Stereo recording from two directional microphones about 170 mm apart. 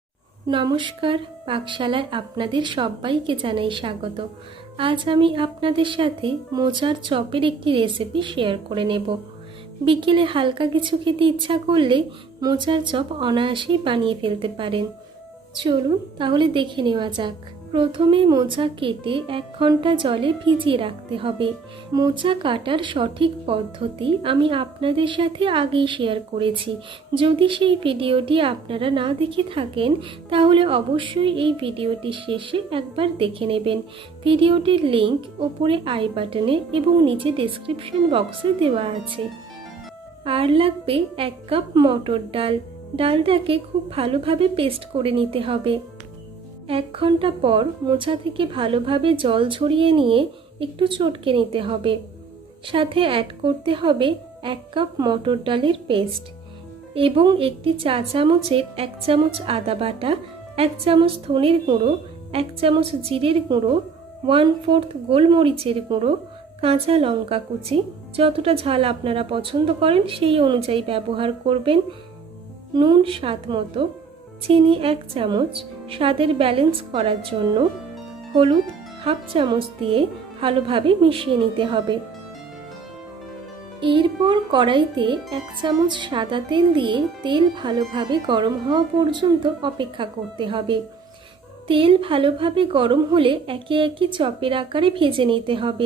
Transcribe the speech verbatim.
নমস্কার, পাকশালায় আপনাদের সবাইকে জানাই স্বাগত। আজ আমি আপনাদের সাথে মোচার চপের একটি রেসিপি শেয়ার করে নেব। বিকেলে হালকা কিছু খেতে ইচ্ছা করলে মোচার চপ অনায়াসেই বানিয়ে ফেলতে পারেন। চলুন তাহলে দেখে নেওয়া যাক। প্রথমে মোচা কেটে এক ঘন্টা জলে ভিজিয়ে রাখতে হবে। মোচা কাটার সঠিক পদ্ধতি আমি আপনাদের সাথে আগেই শেয়ার করেছি। যদি সেই ভিডিওটি আপনারা না দেখে থাকেন তাহলে অবশ্যই এই ভিডিওটির শেষে একবার দেখে নেবেন। ভিডিওটির লিংক ওপরে আই বাটনে এবং নিচে ডেসক্রিপশন বক্সে দেওয়া আছে। আর লাগবে এক কাপ মটর ডাল। ডালটাকে খুব ভালোভাবে পেস্ট করে নিতে হবে। এক ঘন্টা পর মোচা থেকে ভালোভাবে জল ঝরিয়ে নিয়ে একটু চটকে নিতে হবে। সাথে অ্যাড করতে হবে এক কাপ মটর ডালের পেস্ট এবং একটি চা চামচের এক চামচ আদা বাটা, এক চামচ ধনের গুঁড়ো, এক চামচ জিরের গুঁড়ো, ওয়ান ফোর্থ গোলমরিচের গুঁড়ো, কাঁচা লঙ্কা কুচি, যতটা ঝাল আপনারা পছন্দ করেন সেই অনুযায়ী ব্যবহার করবেন, নুন স্বাদ মতো, চিনি এক চামচ স্বাদের ব্যালেন্স করার জন্য, হলুদ হাফ চামচ দিয়ে ভালোভাবে মিশিয়ে নিতে হবে। এরপর কড়াইতে এক চামচ সাদা তেল দিয়ে তেল ভালোভাবে গরম হওয়া পর্যন্ত অপেক্ষা করতে হবে। তেল ভালোভাবে গরম হলে একে একে চপের আকারে ভেজে নিতে হবে।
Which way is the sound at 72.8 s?
25° right (ahead or behind).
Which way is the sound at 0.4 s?
25° right (ahead or behind).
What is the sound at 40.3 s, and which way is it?
A woman's voice, 30° right (ahead or behind).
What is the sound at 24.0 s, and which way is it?
A woman's voice, 30° right (ahead or behind).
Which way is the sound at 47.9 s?
30° right (ahead or behind).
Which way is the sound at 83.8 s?
30° right (ahead or behind).